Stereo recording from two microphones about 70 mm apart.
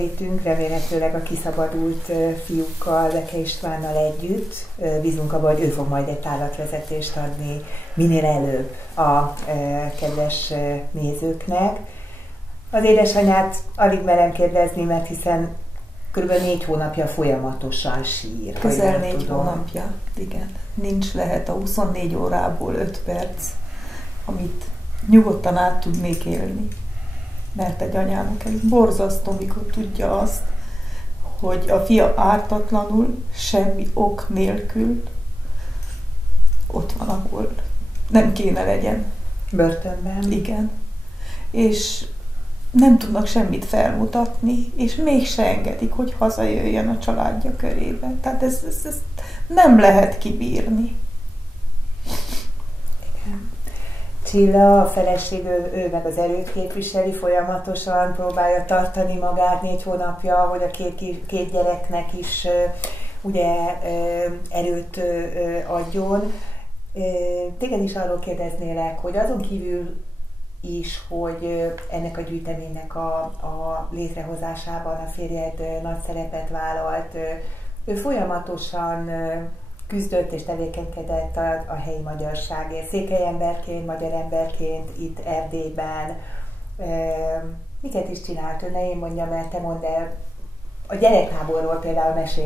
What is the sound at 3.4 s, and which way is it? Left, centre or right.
A woman's voice, left.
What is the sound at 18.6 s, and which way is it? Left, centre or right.
A woman's voice, left.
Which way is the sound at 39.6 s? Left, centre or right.
Left.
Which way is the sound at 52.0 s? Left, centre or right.
Centre.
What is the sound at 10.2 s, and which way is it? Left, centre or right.
A woman's voice, left.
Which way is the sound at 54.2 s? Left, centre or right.
Left.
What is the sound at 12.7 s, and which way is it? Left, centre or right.
A woman's voice, left.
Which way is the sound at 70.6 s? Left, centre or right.
Left.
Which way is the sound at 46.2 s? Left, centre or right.
Centre.